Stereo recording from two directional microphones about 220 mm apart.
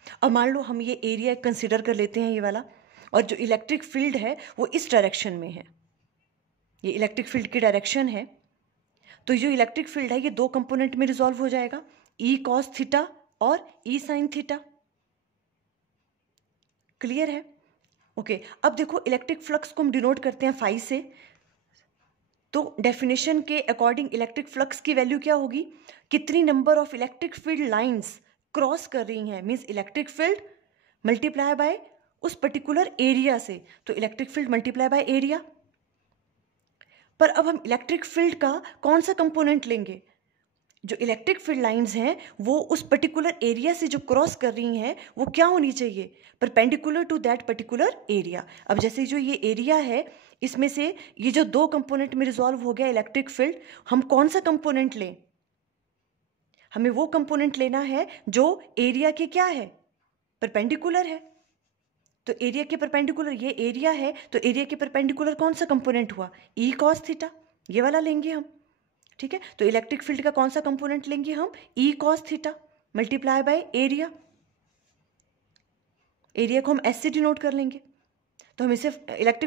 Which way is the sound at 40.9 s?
50° right (ahead or behind).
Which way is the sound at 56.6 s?
50° right (ahead or behind).